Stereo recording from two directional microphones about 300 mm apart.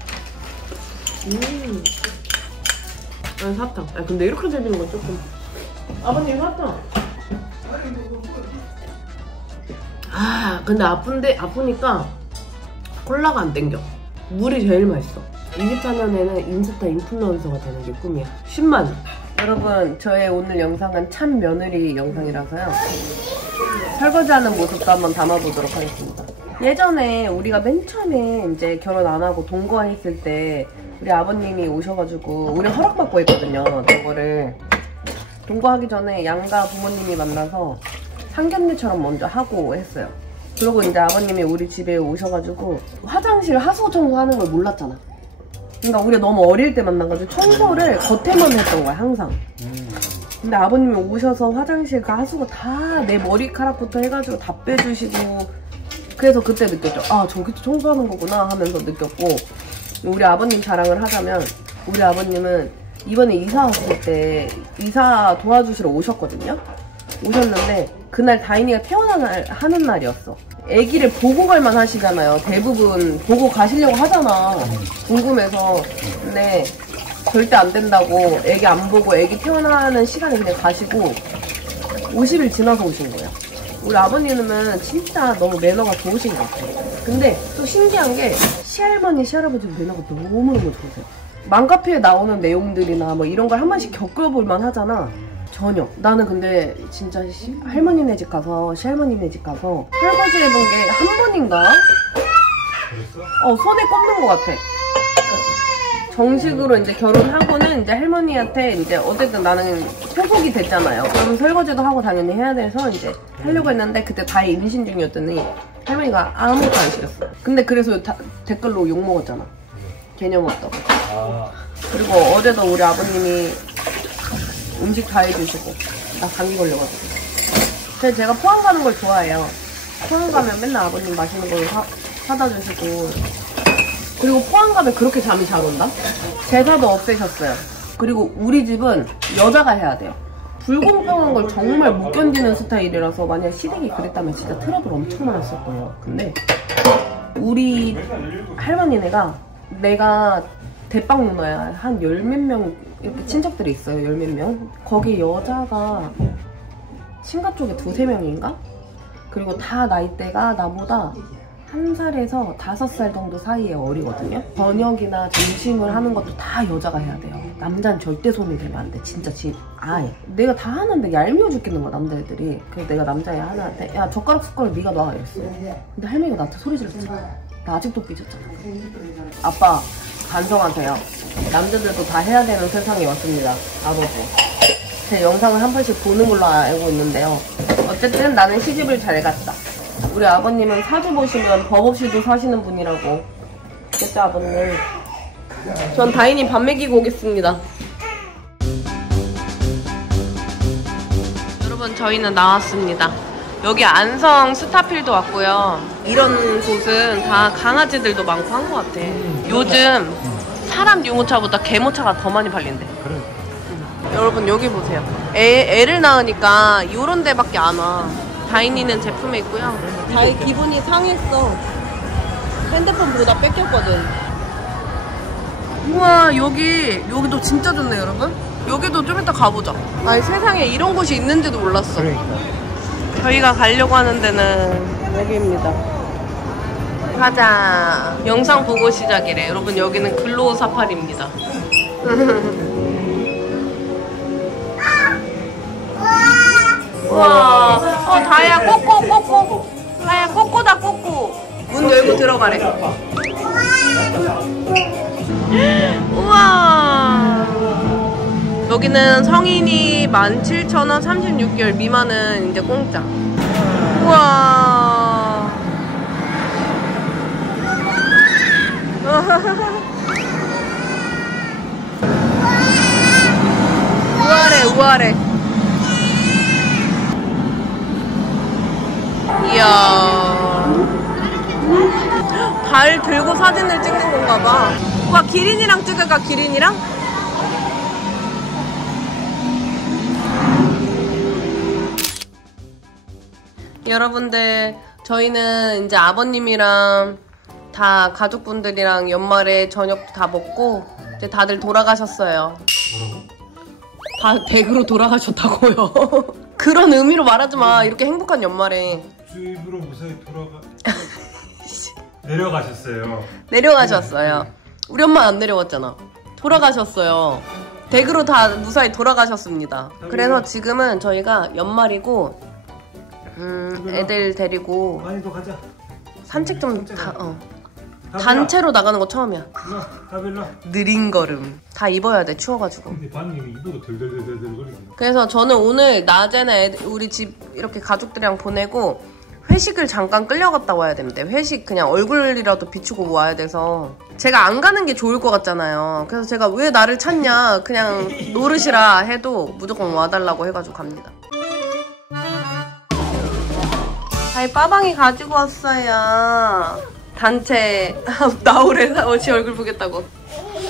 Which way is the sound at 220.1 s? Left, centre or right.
Centre.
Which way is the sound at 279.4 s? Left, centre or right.
Centre.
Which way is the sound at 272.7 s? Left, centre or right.
Centre.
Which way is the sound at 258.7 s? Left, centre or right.
Centre.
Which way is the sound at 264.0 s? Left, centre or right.
Centre.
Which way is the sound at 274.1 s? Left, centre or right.
Centre.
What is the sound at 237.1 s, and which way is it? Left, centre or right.
A woman's voice, centre.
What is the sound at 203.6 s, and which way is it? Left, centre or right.
A woman's voice, centre.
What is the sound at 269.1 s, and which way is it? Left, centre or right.
Speech, centre.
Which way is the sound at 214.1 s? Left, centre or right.
Centre.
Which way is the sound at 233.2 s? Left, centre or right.
Centre.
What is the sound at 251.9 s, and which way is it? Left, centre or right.
A man's voice, centre.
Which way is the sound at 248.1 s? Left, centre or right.
Centre.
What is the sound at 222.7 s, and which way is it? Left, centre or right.
Speech, right.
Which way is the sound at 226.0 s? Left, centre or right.
Centre.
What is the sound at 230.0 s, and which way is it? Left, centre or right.
A woman's voice, centre.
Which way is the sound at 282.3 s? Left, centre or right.
Centre.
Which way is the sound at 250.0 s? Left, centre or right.
Centre.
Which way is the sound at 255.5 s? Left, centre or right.
Centre.